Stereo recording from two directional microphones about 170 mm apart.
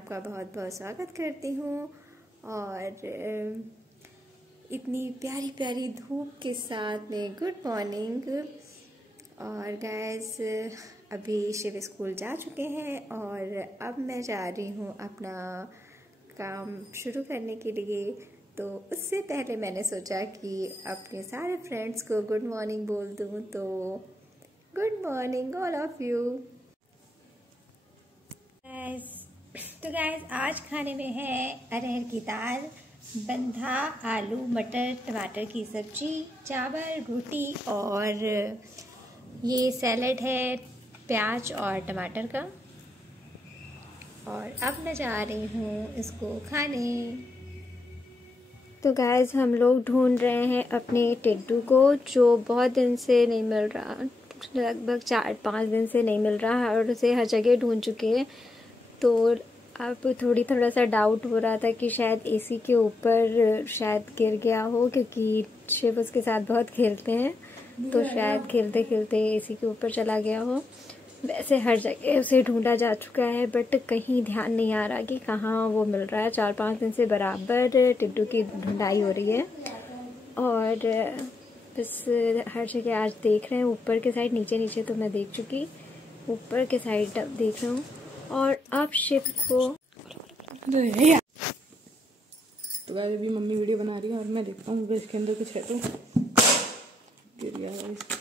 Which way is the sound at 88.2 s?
5° left (ahead or behind).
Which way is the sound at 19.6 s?
20° right (ahead or behind).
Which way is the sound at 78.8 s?
20° left (ahead or behind).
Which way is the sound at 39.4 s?
20° right (ahead or behind).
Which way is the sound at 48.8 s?
15° left (ahead or behind).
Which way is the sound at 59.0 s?
Centre (ahead or behind).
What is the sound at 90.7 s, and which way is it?
Speech, 45° right (ahead or behind).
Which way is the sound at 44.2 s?
5° right (ahead or behind).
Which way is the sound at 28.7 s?
10° right (ahead or behind).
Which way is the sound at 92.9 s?
30° right (ahead or behind).